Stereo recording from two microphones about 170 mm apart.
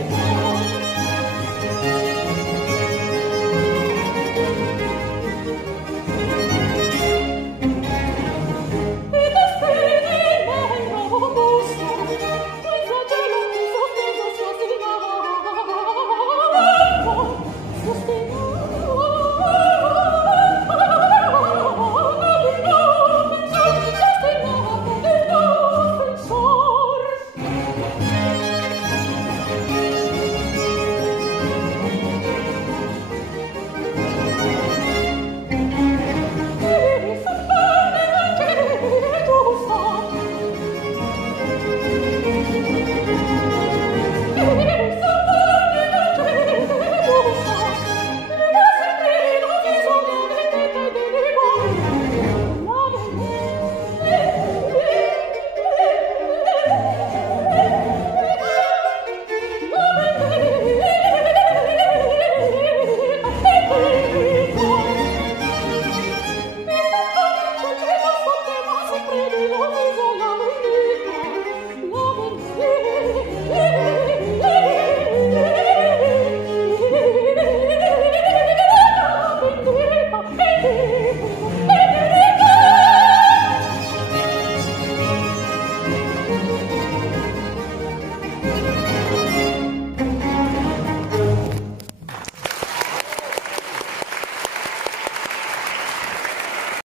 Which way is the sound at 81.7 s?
25° left (ahead or behind).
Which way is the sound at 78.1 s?
30° left (ahead or behind).